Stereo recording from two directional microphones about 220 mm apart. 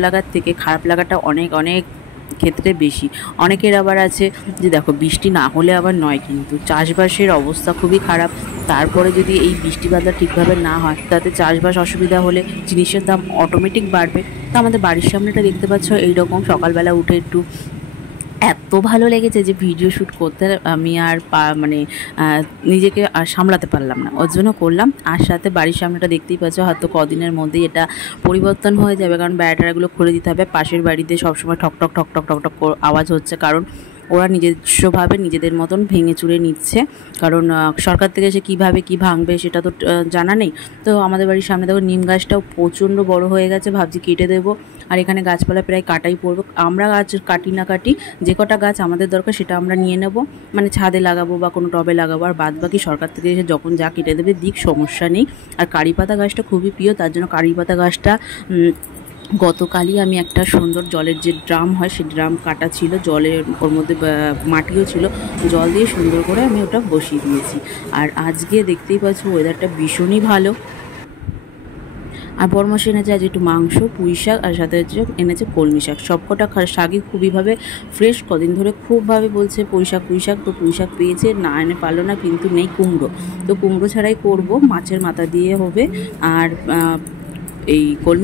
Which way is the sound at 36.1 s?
45° left (ahead or behind).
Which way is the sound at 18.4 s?
45° left (ahead or behind).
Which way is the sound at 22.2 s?
50° left (ahead or behind).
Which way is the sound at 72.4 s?
40° left (ahead or behind).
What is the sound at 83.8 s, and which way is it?
Speech, 40° left (ahead or behind).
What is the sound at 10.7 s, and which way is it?
Speech, 45° left (ahead or behind).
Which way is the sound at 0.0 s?
45° left (ahead or behind).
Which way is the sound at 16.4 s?
50° left (ahead or behind).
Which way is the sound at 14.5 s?
45° left (ahead or behind).